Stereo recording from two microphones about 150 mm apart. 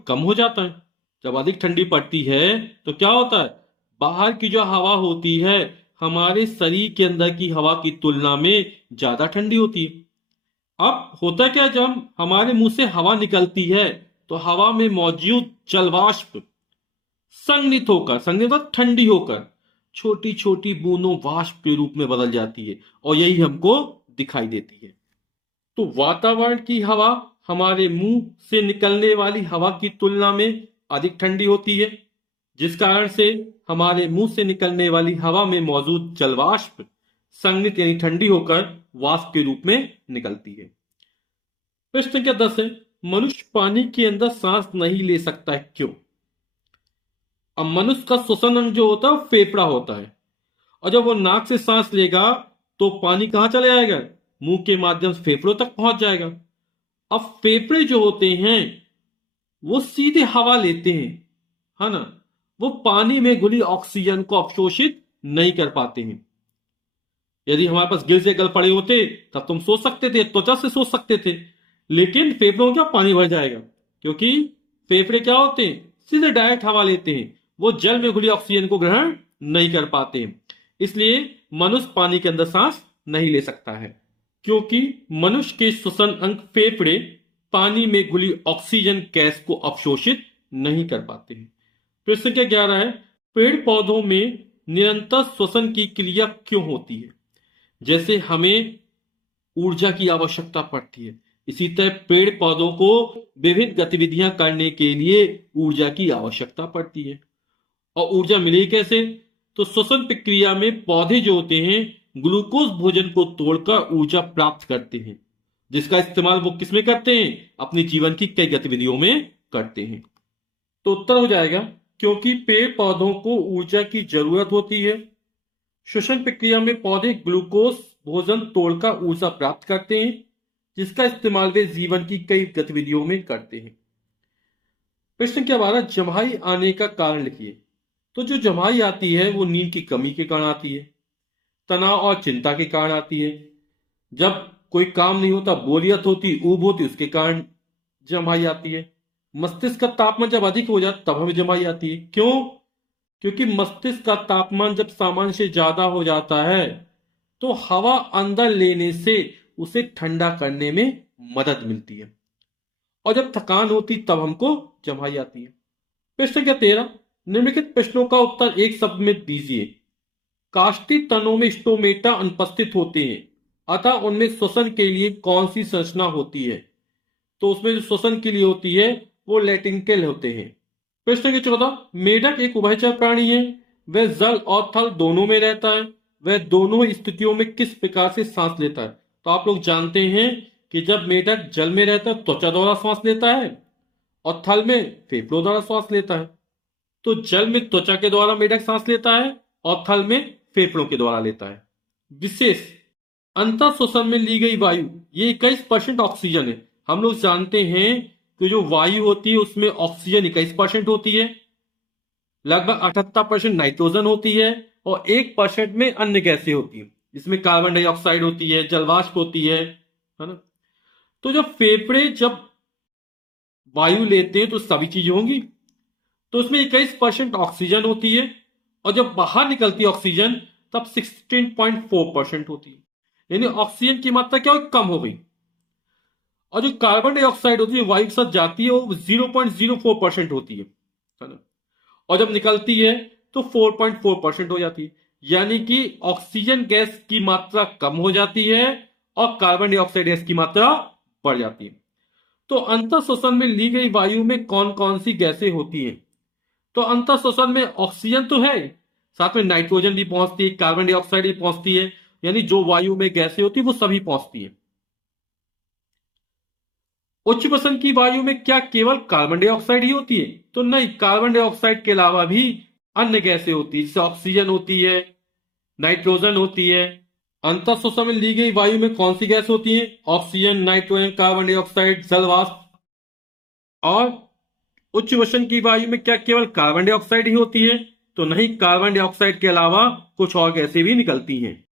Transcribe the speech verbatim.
कम हो जाता है। जब अधिक ठंडी पड़ती है तो क्या होता है, बाहर की जो हवा होती है हमारे शरीर के अंदर की हवा की तुलना में ज्यादा ठंडी होती है। अब होता क्या, जब हमारे मुंह से हवा निकलती है तो हवा में मौजूद जलवाष्प संघनित होकर, संघनित मतलब ठंडी होकर छोटी छोटी बूंदों वाष्प के रूप में बदल जाती है और यही हमको दिखाई देती है। तो वातावरण की हवा हमारे मुंह से निकलने वाली हवा की तुलना में अधिक ठंडी होती है, जिस कारण से हमारे मुंह से निकलने वाली हवा में मौजूद जलवाष्प संघनित यानी ठंडी होकर वाष्प के रूप में निकलती है। प्रश्न संख्या दस है, मनुष्य पानी के अंदर सांस नहीं ले सकता है, क्यों? अब मनुष्य का श्वसन अंग जो होता है वो फेफड़ा होता है, और जब वो नाक से सांस लेगा तो पानी कहां चले जाएगा, मुंह के माध्यम से फेफड़ों तक पहुंच जाएगा। अब फेफड़े जो होते हैं वो सीधे हवा लेते हैं, है ना, वो पानी में घुली ऑक्सीजन को अवशोषित नहीं कर पाते हैं। यदि हमारे पास गिल से गल पड़े होते तब तुम सोच सकते थे, त्वचा से सोच सकते थे, लेकिन फेफड़ों क्या पानी भर जाएगा, क्योंकि फेफड़े क्या होते हैं, सीधे डायरेक्ट हवा लेते हैं, वो जल में घुली ऑक्सीजन को ग्रहण नहीं कर पाते हैं। इसलिए मनुष्य पानी के अंदर सांस नहीं ले सकता है, क्योंकि मनुष्य के श्वसन अंग फेफड़े पानी में घुली ऑक्सीजन गैस को अवशोषित नहीं कर पाते हैं। प्रश्न संख्या ग्यारह है, पेड़ पौधों में निरंतर श्वसन की क्रिया क्यों होती है? जैसे हमें ऊर्जा की आवश्यकता पड़ती है, इसी तरह पेड़ पौधों को विभिन्न गतिविधियां करने के लिए ऊर्जा की आवश्यकता पड़ती है। और ऊर्जा मिलेगी कैसे? तो श्वसन प्रक्रिया में पौधे जो होते हैं ग्लूकोज भोजन को तोड़कर ऊर्जा प्राप्त करते हैं, जिसका इस्तेमाल वो किसमें करते हैं, अपनी जीवन की कई गतिविधियों में करते हैं। तो उत्तर हो जाएगा क्योंकि पेड़ पौधों को ऊर्जा की जरूरत होती है। श्वसन प्रक्रिया में पौधे ग्लूकोज भोजन तोड़कर ऊर्जा प्राप्त करते हैं, जिसका इस्तेमाल वे जीवन की कई गतिविधियों में करते हैं। प्रश्न संख्या बारह, जम्हाई आने का कारण लिखिए। तो जो जम्हाई आती है वो नींद की कमी के कारण आती है, तनाव और चिंता के कारण आती है, जब कोई काम नहीं होता, बोरियत होती, ऊब होती, उसके कारण जम्हाई आती है। मस्तिष्क का तापमान जब अधिक हो जाए तब हमें जम्हाई आती है। क्यों? क्योंकि मस्तिष्क का तापमान जब सामान्य से ज्यादा हो जाता है तो हवा अंदर लेने से उसे ठंडा करने में मदद मिलती है, और जब थकान होती तब हमको जम्हाई आती है। प्रश्न संख्या तेरह, निम्नलिखित प्रश्नों का उत्तर एक शब्द में दीजिए। काष्ठी तनों में स्टोमेटा अनुपस्थित होते हैं, अतः उनमें श्वसन के लिए कौन सी संरचना होती है? तो उसमें जो श्वसन के लिए होती है वो लेटिंकल होते हैं। प्रश्न संख्या चौदह, मेढक एक उभयचर प्राणी है, वह जल और थल दोनों में रहता है, वह दोनों स्थितियों में किस प्रकार से सांस लेता है? तो आप लोग जानते हैं कि जब मेढक जल में रहता है त्वचा द्वारा सांस लेता है और थल में फेफड़ों द्वारा सांस लेता है। तो जल में त्वचा के द्वारा मेढक सांस लेता है और थल में फेफड़ों के द्वारा लेता है। विशेष अंतर श्वसन में ली गई वायु ये इक्कीस परसेंट ऑक्सीजन है। हम लोग जानते हैं कि जो वायु होती है उसमें ऑक्सीजन इक्कीस परसेंट होती है, लगभग अठहत्तर परसेंट नाइट्रोजन होती है और एक परसेंट में अन्य गैसें होती है, जिसमें कार्बन डाइऑक्साइड होती है, जलवाष्प होती है, है ना। तो जब फेफड़े जब वायु लेते हैं तो सभी चीजें होंगी, तो उसमें इक्कीस परसेंट ऑक्सीजन होती है और जब बाहर निकलती है ऑक्सीजन तब सोलह पॉइंट चार परसेंट होती है, यानी ऑक्सीजन की मात्रा क्या हो कम हो गई। और जो कार्बन डाइऑक्साइड होती है वायु के साथ जाती है वो zero point zero four percent होती है, है ना, और जब निकलती है तो चार पॉइंट चार परसेंट हो जाती है, यानी कि ऑक्सीजन गैस की मात्रा कम हो जाती है और कार्बन डाइऑक्साइड गैस की मात्रा बढ़ जाती है। तो अंतर श्वसन में ली गई वायु में कौन कौन सी गैसें होती हैं? तो अंतर श्वसन में ऑक्सीजन तो है, साथ में नाइट्रोजन भी पहुंचती है, कार्बन डाइऑक्साइड भी पहुंचती है, यानी जो वायु में गैसें होती है वो सभी पहुंचती है। उच्च श्वसन की वायु में क्या केवल कार्बन डाइऑक्साइड ही होती है? तो नहीं, कार्बन डाइऑक्साइड के अलावा भी अन्य गैसें होती है, जैसे ऑक्सीजन होती है, नाइट्रोजन होती है। अंतर श्वसन में ली गई वायु में कौन सी गैस होती है? ऑक्सीजन, नाइट्रोजन, कार्बन डाइऑक्साइड, जलवाष्प। और उच्च श्वसन की वायु में क्या केवल कार्बन डाइऑक्साइड ही होती है? तो नहीं, कार्बन डाइऑक्साइड के अलावा कुछ और गैसें भी निकलती हैं।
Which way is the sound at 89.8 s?
30° left (ahead or behind).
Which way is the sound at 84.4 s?
35° left (ahead or behind).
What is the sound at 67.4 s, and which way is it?
Speech, 35° left (ahead or behind).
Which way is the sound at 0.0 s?
35° left (ahead or behind).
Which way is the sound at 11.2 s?
35° left (ahead or behind).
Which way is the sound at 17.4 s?
40° left (ahead or behind).